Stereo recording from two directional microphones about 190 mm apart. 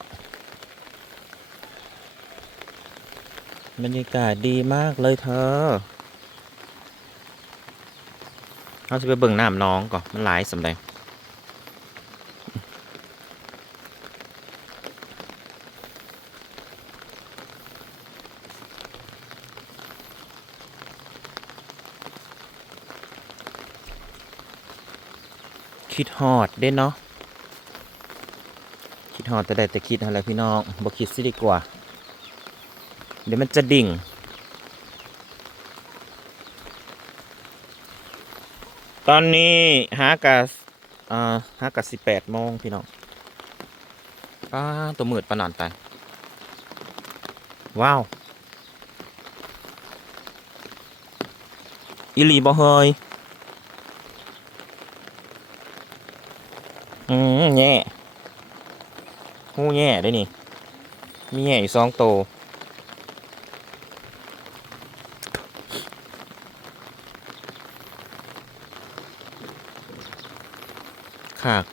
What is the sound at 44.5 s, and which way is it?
Speech, 5° left (ahead or behind).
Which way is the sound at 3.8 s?
30° right (ahead or behind).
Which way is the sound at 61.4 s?
5° right (ahead or behind).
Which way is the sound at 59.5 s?
Centre (ahead or behind).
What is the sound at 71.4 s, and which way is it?
Speech, 15° left (ahead or behind).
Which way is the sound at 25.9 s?
10° right (ahead or behind).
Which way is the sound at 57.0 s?
15° right (ahead or behind).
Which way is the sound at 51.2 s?
10° left (ahead or behind).